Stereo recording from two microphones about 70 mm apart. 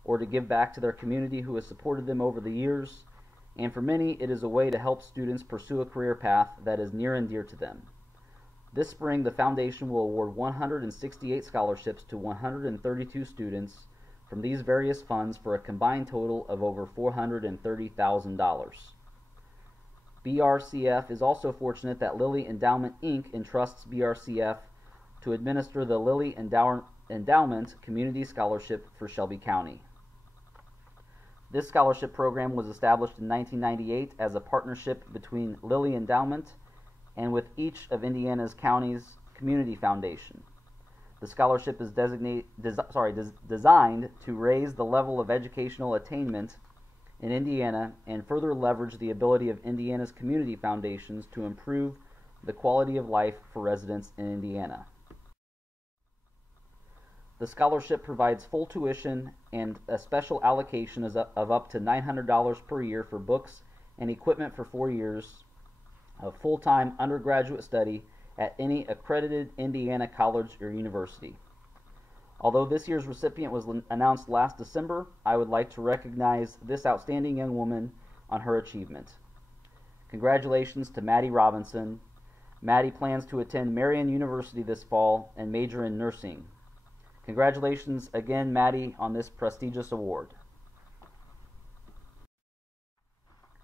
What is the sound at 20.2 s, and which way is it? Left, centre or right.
Speech, right.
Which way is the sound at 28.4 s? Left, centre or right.
Right.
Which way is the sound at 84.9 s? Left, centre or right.
Right.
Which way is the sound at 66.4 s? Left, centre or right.
Right.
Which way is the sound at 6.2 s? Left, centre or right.
Right.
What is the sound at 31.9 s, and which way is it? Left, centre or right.
Speech, centre.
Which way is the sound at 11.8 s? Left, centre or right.
Right.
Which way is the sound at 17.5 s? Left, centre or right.
Right.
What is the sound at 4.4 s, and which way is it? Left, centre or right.
Speech, right.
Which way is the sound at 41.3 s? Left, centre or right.
Right.